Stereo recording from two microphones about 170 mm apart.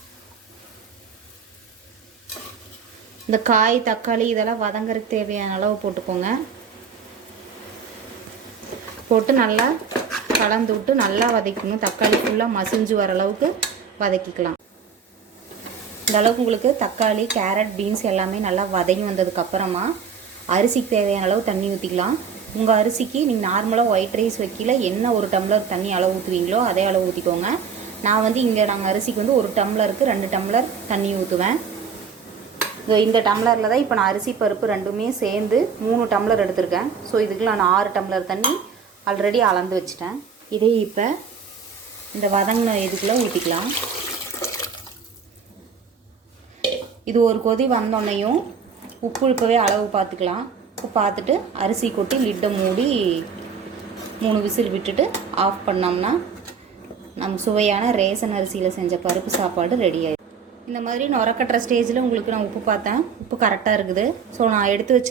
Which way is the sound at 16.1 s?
40° right (ahead or behind).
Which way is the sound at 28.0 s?
40° right (ahead or behind).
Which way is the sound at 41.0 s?
45° right (ahead or behind).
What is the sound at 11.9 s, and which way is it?
A woman's voice, 55° right (ahead or behind).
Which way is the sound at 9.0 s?
55° right (ahead or behind).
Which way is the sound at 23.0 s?
40° right (ahead or behind).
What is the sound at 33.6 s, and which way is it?
Speech, centre (ahead or behind).